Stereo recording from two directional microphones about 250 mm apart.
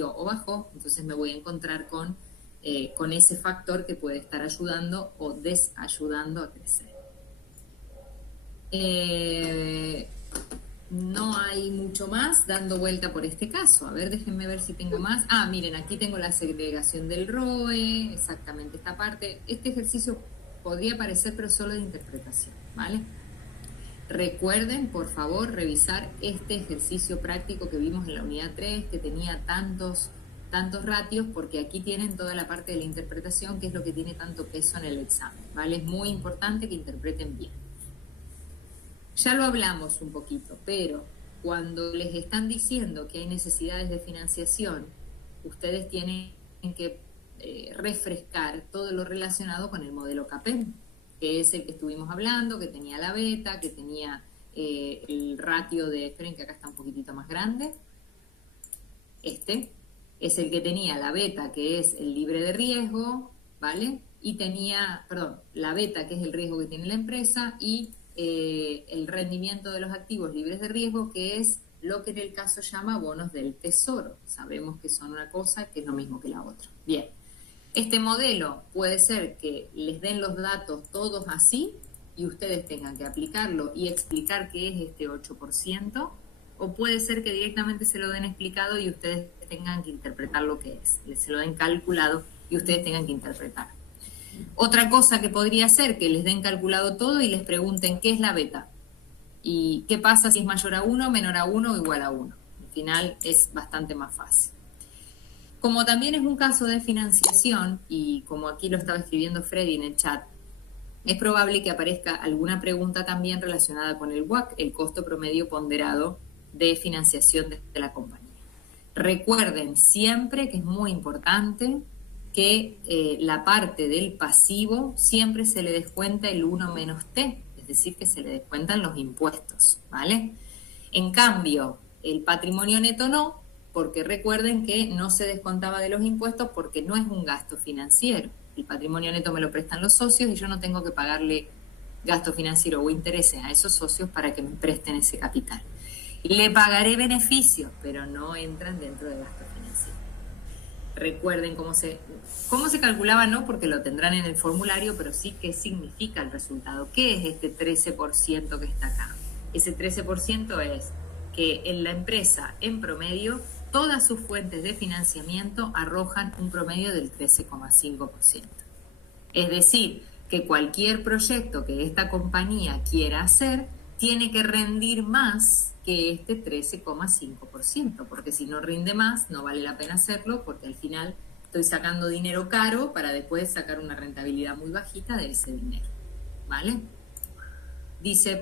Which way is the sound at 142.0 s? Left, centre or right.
Left.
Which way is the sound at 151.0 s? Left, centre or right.
Left.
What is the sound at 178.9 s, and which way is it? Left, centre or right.
Speech, left.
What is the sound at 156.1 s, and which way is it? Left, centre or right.
A woman's voice, left.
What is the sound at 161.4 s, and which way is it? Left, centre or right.
A woman's voice, left.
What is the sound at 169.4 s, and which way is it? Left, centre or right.
Speech, left.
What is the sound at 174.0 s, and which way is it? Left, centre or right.
Speech, left.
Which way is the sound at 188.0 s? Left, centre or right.
Left.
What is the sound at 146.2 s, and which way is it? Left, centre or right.
A woman's voice, left.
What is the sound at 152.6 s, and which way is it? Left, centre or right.
A woman's voice, left.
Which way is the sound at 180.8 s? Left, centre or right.
Left.